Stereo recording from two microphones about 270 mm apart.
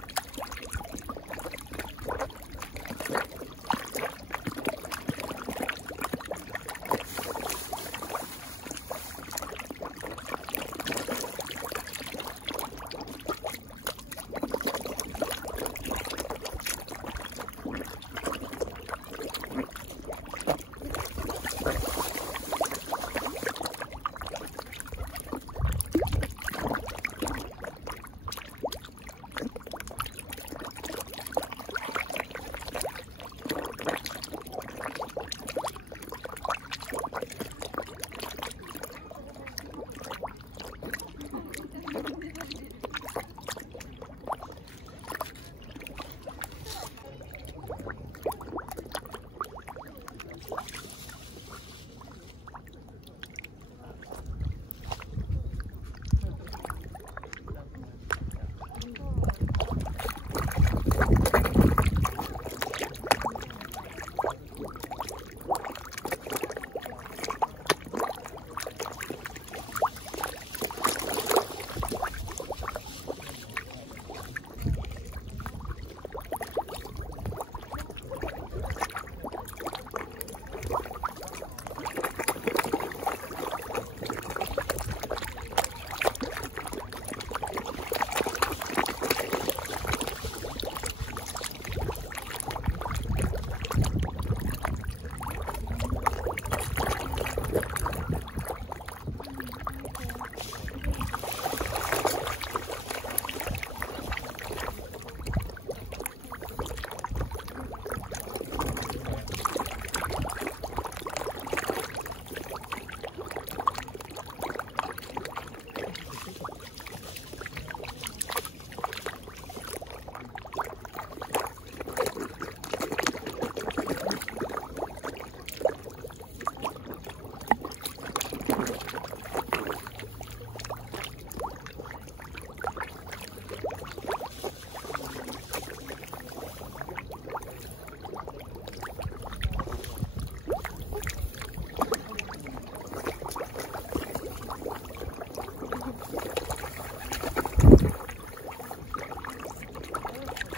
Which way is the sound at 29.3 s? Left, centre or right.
Centre.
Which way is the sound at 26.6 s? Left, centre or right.
Centre.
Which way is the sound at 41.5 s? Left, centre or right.
Centre.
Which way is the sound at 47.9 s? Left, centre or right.
Centre.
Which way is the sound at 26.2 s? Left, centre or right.
Centre.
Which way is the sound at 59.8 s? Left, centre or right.
Centre.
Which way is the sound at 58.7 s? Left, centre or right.
Right.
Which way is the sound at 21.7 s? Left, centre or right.
Centre.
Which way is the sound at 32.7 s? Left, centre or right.
Centre.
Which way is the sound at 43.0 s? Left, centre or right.
Centre.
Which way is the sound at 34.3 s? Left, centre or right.
Centre.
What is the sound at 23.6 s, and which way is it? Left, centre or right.
Boat, centre.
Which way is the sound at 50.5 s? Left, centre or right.
Centre.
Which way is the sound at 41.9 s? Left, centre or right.
Centre.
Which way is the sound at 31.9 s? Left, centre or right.
Centre.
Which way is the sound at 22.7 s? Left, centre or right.
Centre.